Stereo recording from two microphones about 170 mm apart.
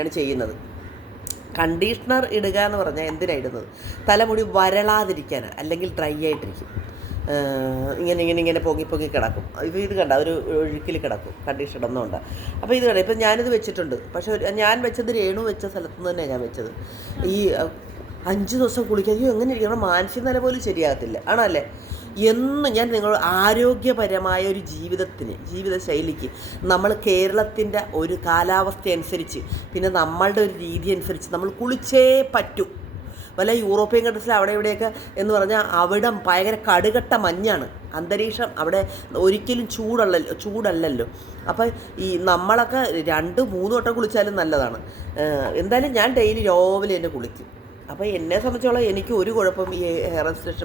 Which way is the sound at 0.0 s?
20° left (ahead or behind).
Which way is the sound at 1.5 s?
15° left (ahead or behind).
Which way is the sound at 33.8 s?
15° left (ahead or behind).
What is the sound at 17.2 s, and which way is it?
Speech, 20° left (ahead or behind).